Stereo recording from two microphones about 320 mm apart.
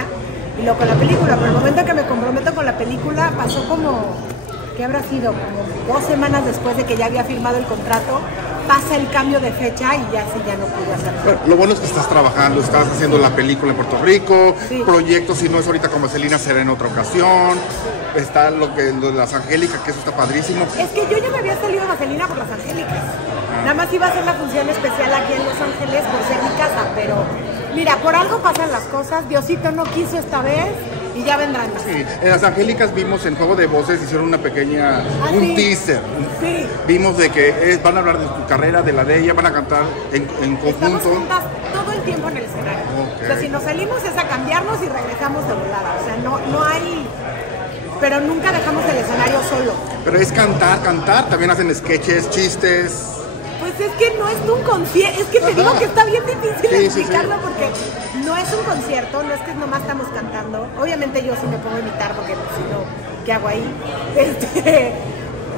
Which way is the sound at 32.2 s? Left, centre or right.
Left.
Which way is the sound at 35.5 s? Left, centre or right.
Left.